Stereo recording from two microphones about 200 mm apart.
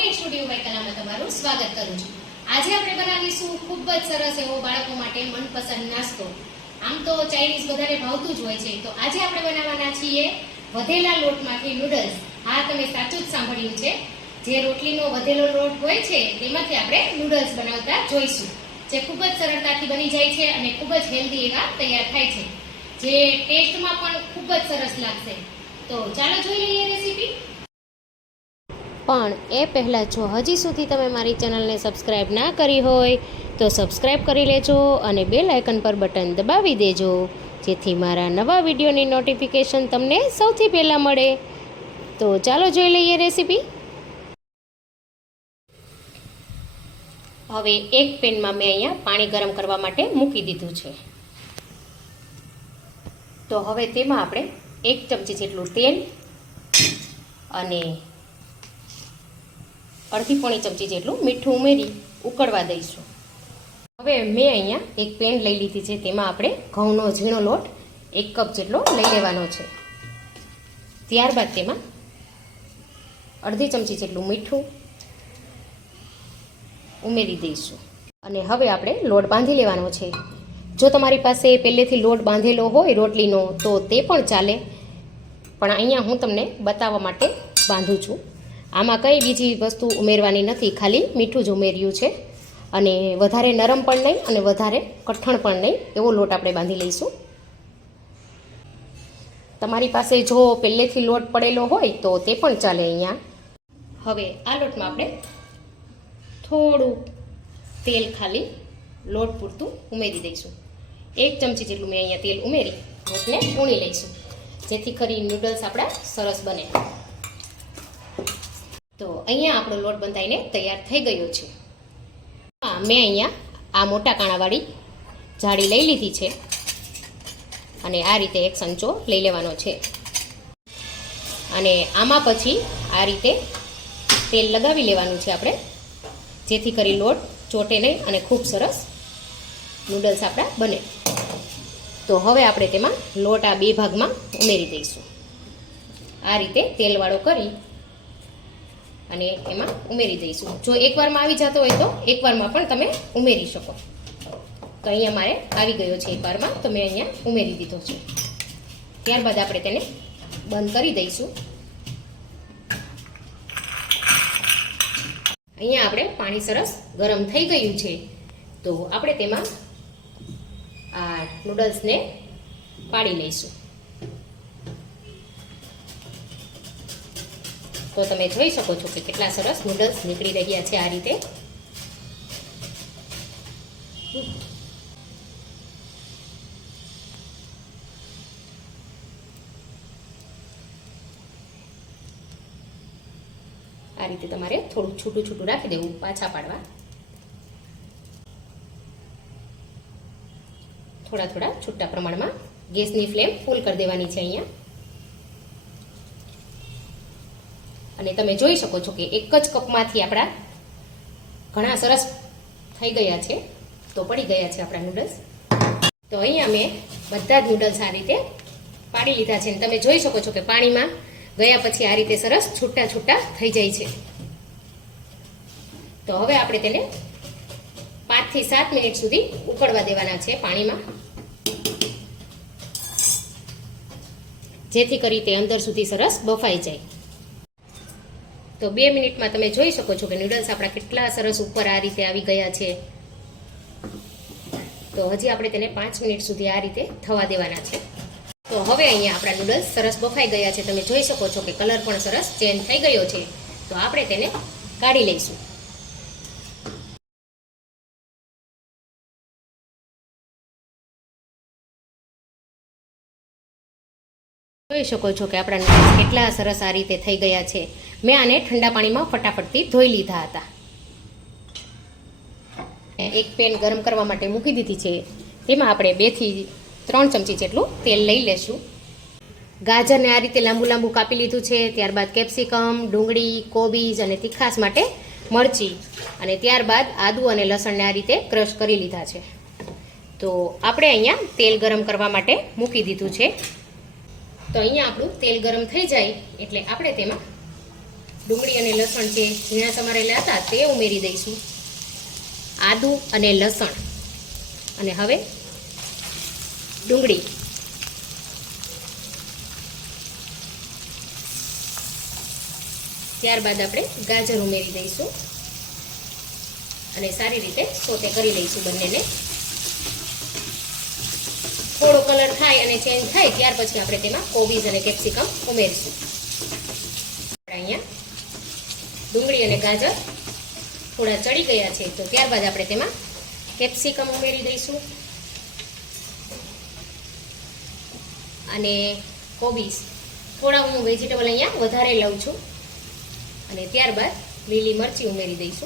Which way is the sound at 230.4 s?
55° left (ahead or behind).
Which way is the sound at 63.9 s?
10° left (ahead or behind).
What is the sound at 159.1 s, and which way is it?
A woman's voice, 40° left (ahead or behind).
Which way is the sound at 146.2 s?
45° left (ahead or behind).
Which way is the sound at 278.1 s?
Centre (ahead or behind).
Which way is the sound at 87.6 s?
20° left (ahead or behind).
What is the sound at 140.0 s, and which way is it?
Speech, 30° left (ahead or behind).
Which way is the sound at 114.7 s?
20° left (ahead or behind).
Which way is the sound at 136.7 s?
30° left (ahead or behind).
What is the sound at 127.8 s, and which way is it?
A woman's voice, 20° left (ahead or behind).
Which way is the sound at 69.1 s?
15° left (ahead or behind).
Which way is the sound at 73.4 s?
15° left (ahead or behind).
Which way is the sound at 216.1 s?
55° left (ahead or behind).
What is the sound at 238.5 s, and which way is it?
A woman's voice, 45° left (ahead or behind).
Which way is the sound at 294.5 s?
60° left (ahead or behind).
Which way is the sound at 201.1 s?
50° left (ahead or behind).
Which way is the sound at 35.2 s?
Centre (ahead or behind).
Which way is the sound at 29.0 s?
20° left (ahead or behind).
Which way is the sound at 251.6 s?
50° left (ahead or behind).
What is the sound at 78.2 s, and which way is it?
A woman's voice, 10° left (ahead or behind).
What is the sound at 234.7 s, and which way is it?
A woman's voice, 30° left (ahead or behind).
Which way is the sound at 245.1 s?
55° left (ahead or behind).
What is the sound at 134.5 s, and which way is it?
A woman's voice, 30° left (ahead or behind).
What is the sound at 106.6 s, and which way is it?
A woman's voice, 35° left (ahead or behind).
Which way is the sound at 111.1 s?
35° left (ahead or behind).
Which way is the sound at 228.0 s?
55° left (ahead or behind).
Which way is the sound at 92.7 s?
20° left (ahead or behind).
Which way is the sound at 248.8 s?
45° left (ahead or behind).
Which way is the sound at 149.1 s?
45° left (ahead or behind).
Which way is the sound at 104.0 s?
35° left (ahead or behind).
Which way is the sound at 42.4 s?
Centre (ahead or behind).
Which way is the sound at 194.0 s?
50° left (ahead or behind).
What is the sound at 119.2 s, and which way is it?
A woman's voice, 35° left (ahead or behind).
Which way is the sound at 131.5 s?
35° left (ahead or behind).